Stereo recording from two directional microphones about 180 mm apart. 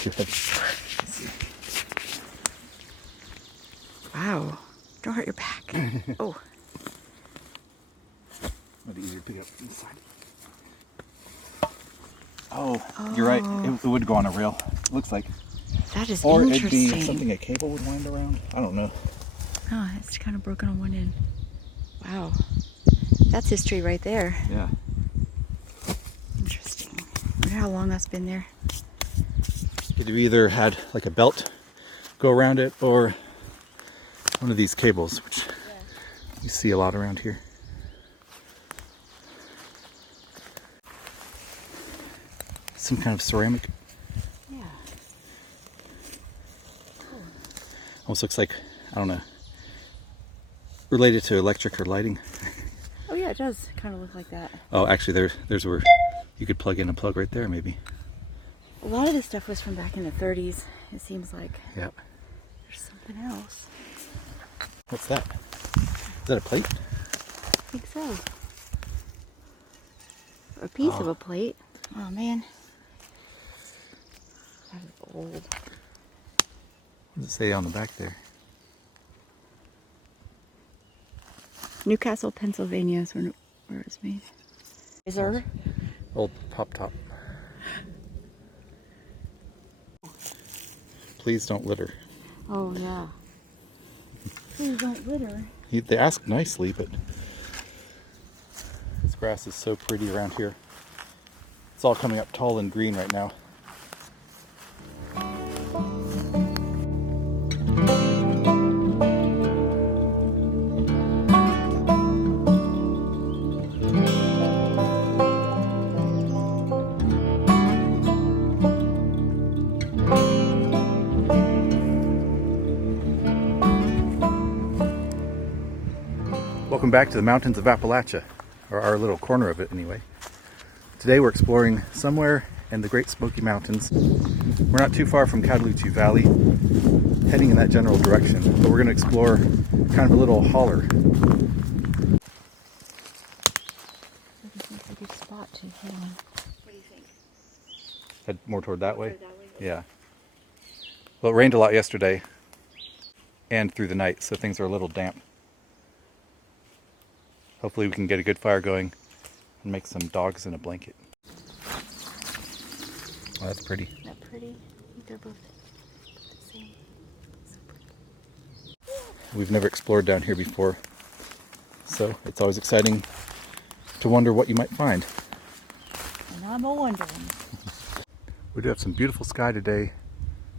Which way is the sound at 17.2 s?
40° left (ahead or behind).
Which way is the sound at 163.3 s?
25° left (ahead or behind).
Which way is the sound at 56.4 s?
25° left (ahead or behind).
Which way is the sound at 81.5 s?
20° right (ahead or behind).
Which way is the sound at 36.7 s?
15° left (ahead or behind).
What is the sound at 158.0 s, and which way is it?
Speech, 5° right (ahead or behind).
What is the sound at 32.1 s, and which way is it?
Speech, 25° left (ahead or behind).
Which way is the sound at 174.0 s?
25° left (ahead or behind).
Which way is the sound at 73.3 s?
20° left (ahead or behind).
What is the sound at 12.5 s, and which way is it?
Speech, 5° left (ahead or behind).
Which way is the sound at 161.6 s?
10° right (ahead or behind).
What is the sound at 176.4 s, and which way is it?
Speech, 30° right (ahead or behind).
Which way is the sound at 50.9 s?
30° left (ahead or behind).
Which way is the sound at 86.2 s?
25° left (ahead or behind).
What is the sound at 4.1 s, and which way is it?
Speech, 5° left (ahead or behind).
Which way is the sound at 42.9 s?
25° left (ahead or behind).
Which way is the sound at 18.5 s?
40° left (ahead or behind).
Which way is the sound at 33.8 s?
25° left (ahead or behind).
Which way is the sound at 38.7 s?
Centre (ahead or behind).